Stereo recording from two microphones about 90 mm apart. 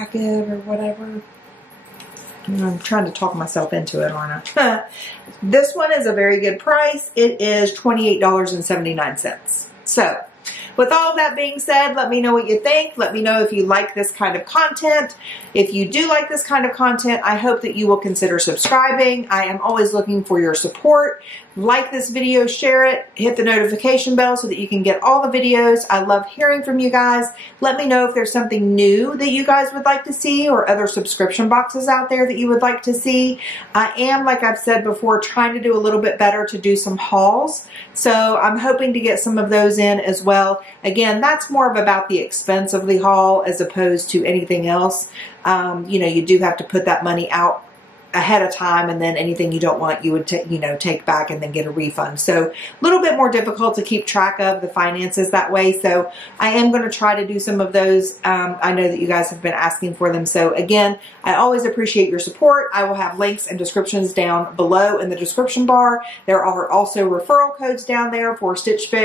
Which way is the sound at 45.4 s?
10° left (ahead or behind).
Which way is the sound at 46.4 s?
15° left (ahead or behind).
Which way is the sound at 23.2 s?
15° left (ahead or behind).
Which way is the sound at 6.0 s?
15° left (ahead or behind).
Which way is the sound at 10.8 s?
15° left (ahead or behind).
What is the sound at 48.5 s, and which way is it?
Speech, 20° left (ahead or behind).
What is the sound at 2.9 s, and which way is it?
A woman's voice, 15° left (ahead or behind).